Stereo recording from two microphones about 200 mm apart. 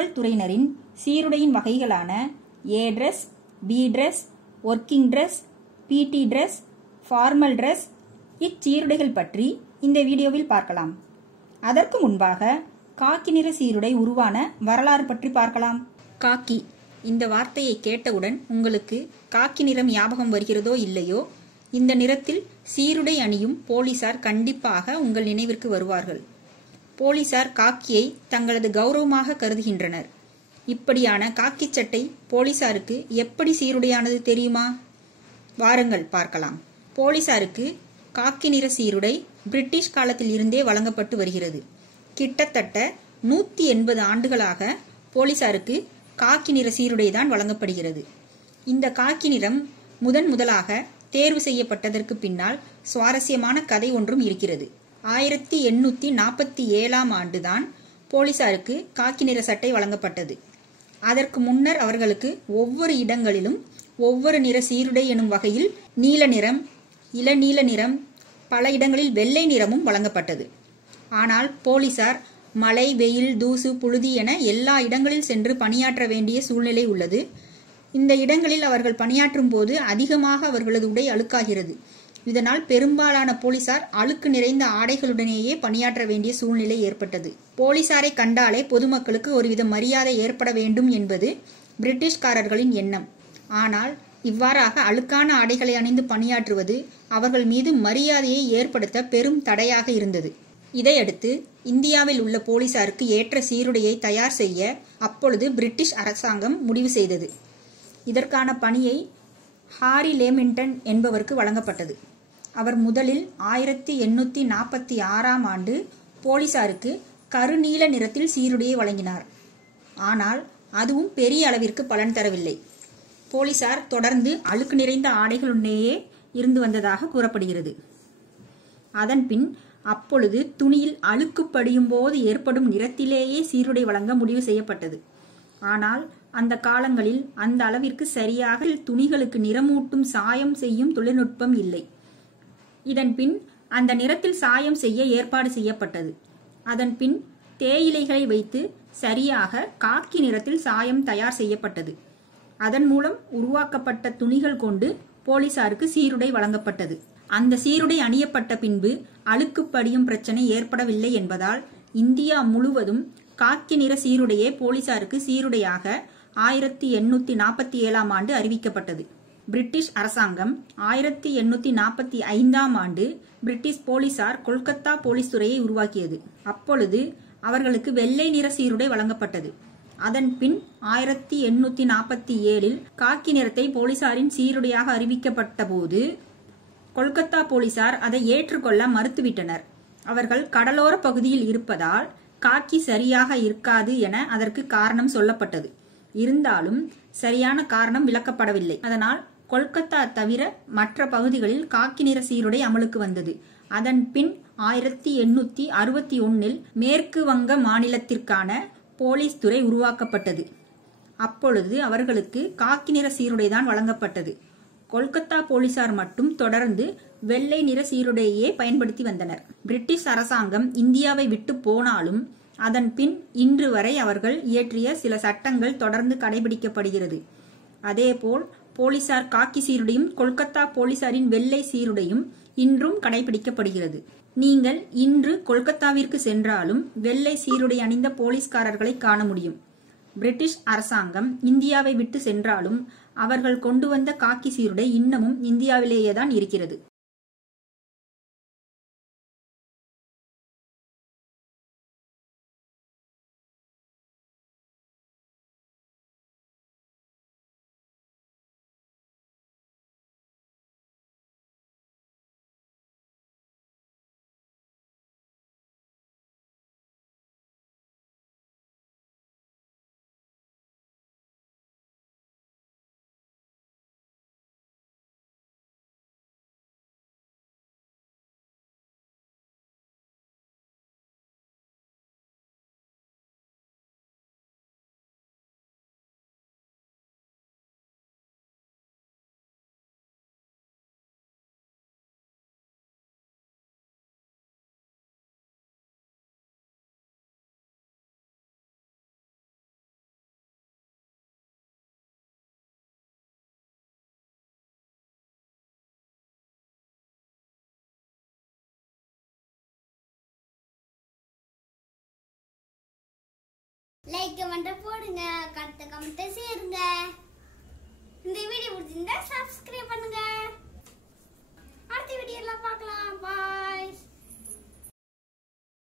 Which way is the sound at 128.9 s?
65° right (ahead or behind).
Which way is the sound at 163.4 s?
65° right (ahead or behind).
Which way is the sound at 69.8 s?
60° right (ahead or behind).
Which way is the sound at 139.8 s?
65° right (ahead or behind).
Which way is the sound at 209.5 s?
60° right (ahead or behind).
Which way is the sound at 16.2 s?
60° right (ahead or behind).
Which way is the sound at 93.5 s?
60° right (ahead or behind).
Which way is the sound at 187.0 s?
65° right (ahead or behind).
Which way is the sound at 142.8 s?
65° right (ahead or behind).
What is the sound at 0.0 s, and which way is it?
A woman's voice, 35° right (ahead or behind).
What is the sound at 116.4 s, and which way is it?
Speech, 55° right (ahead or behind).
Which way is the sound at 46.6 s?
60° right (ahead or behind).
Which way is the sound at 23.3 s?
60° right (ahead or behind).